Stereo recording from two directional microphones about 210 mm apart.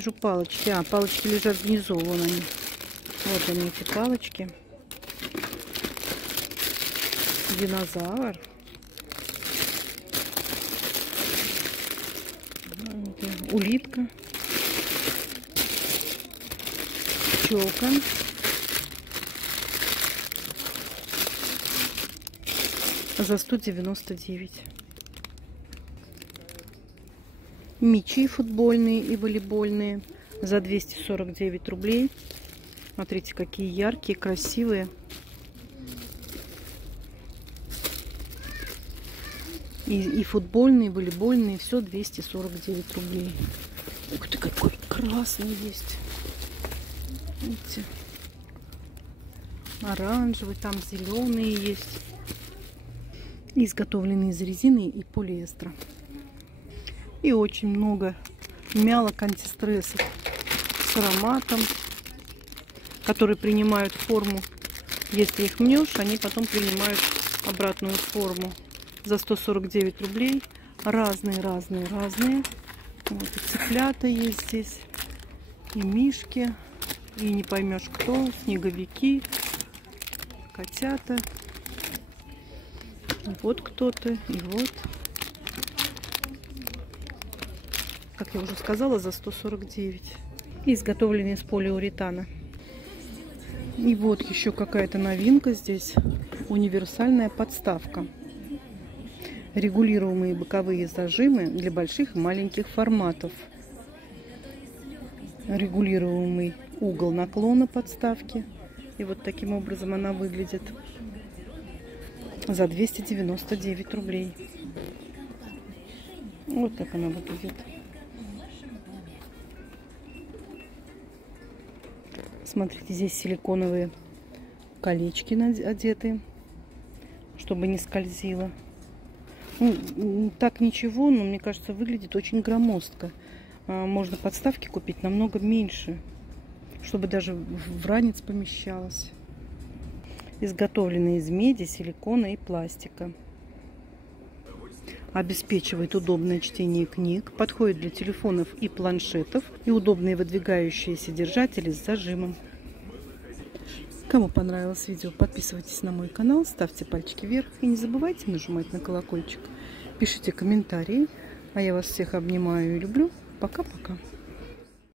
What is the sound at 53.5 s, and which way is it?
Speech, 10° right (ahead or behind).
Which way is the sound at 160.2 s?
15° right (ahead or behind).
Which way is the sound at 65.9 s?
5° left (ahead or behind).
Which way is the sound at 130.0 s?
15° right (ahead or behind).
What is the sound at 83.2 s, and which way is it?
Speech, 10° right (ahead or behind).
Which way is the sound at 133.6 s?
10° right (ahead or behind).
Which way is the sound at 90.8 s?
5° right (ahead or behind).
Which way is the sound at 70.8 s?
10° right (ahead or behind).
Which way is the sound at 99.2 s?
15° right (ahead or behind).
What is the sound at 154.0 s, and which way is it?
Speech, 25° right (ahead or behind).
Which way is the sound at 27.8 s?
15° right (ahead or behind).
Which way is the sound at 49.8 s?
10° right (ahead or behind).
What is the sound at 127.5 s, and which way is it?
A woman's voice, 5° right (ahead or behind).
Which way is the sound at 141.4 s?
10° right (ahead or behind).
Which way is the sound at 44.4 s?
25° right (ahead or behind).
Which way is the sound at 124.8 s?
25° right (ahead or behind).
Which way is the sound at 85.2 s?
10° right (ahead or behind).